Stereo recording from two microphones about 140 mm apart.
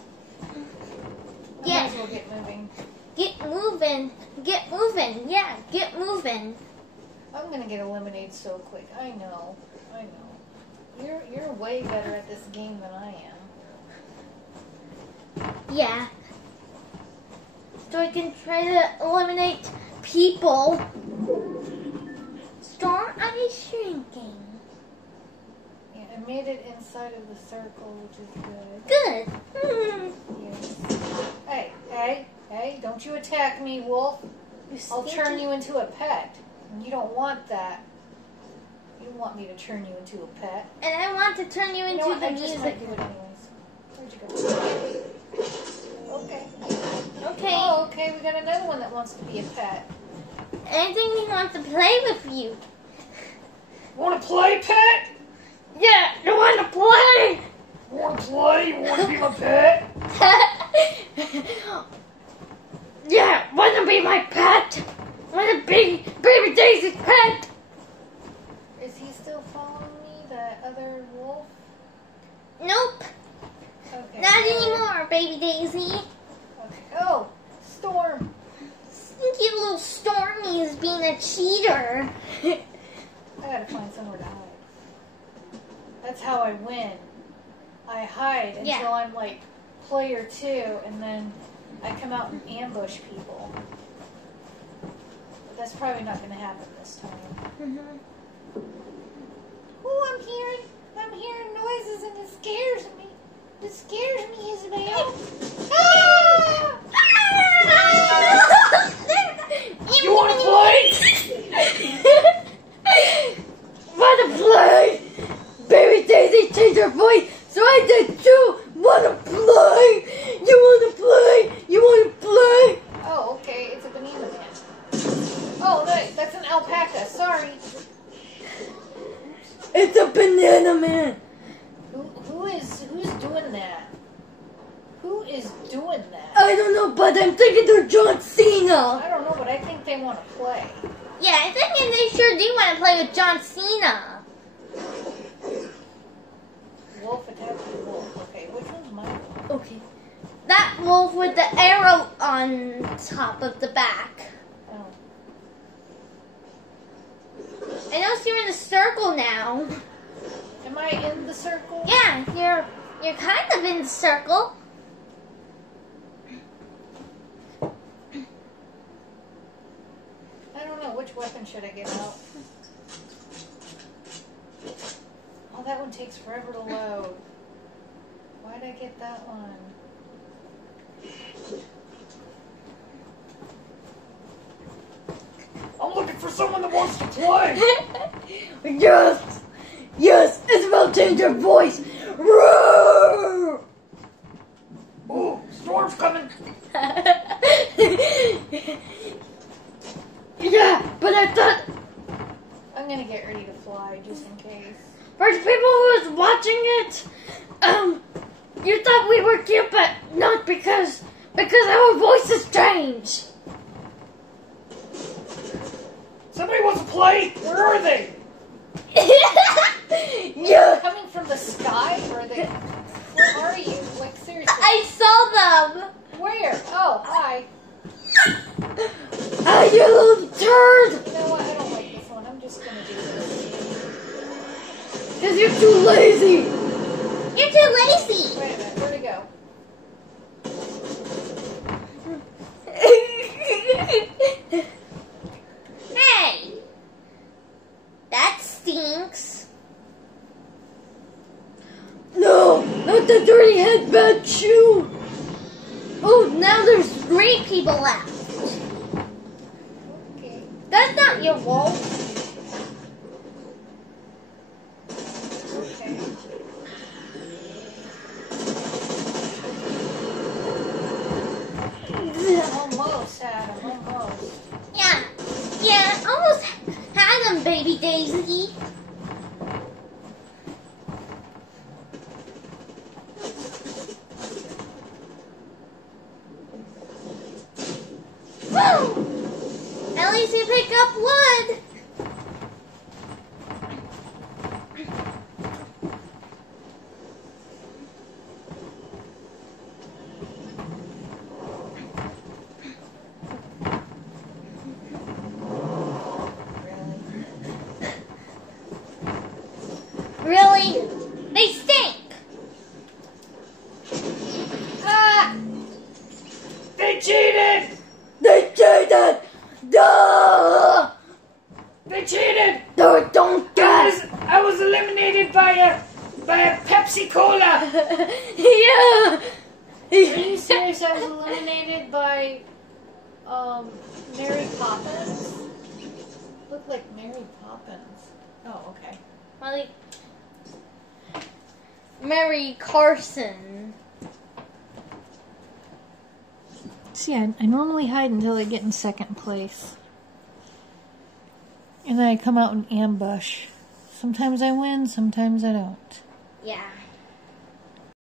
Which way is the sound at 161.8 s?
15° left (ahead or behind).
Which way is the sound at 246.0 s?
20° left (ahead or behind).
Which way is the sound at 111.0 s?
15° left (ahead or behind).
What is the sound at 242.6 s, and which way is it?
Laughter, 20° left (ahead or behind).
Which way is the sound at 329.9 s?
15° left (ahead or behind).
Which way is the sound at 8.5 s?
35° right (ahead or behind).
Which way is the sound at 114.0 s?
15° left (ahead or behind).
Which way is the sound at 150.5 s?
20° left (ahead or behind).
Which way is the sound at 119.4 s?
20° left (ahead or behind).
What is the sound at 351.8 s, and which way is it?
A woman's voice, 45° right (ahead or behind).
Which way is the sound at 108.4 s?
20° left (ahead or behind).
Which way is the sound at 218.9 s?
20° left (ahead or behind).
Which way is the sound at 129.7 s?
15° left (ahead or behind).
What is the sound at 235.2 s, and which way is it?
A child's voice, 15° left (ahead or behind).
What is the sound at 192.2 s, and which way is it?
Wail, 20° left (ahead or behind).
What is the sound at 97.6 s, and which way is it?
Speech, 20° left (ahead or behind).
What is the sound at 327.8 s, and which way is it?
Giggle, 15° left (ahead or behind).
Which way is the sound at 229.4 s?
20° left (ahead or behind).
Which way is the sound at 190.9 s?
20° left (ahead or behind).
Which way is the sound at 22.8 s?
15° left (ahead or behind).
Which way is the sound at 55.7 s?
15° left (ahead or behind).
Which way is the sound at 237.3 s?
20° left (ahead or behind).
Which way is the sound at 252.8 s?
15° left (ahead or behind).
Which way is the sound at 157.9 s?
20° left (ahead or behind).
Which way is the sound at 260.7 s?
15° left (ahead or behind).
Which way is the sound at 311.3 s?
5° left (ahead or behind).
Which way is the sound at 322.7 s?
20° left (ahead or behind).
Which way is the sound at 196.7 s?
15° left (ahead or behind).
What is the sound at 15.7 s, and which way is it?
A child's voice, 25° left (ahead or behind).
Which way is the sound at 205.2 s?
20° left (ahead or behind).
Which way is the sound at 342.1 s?
5° left (ahead or behind).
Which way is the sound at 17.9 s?
15° left (ahead or behind).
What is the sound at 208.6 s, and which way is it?
A child's voice, 20° left (ahead or behind).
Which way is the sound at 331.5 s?
45° right (ahead or behind).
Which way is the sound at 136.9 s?
15° left (ahead or behind).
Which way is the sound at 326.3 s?
45° right (ahead or behind).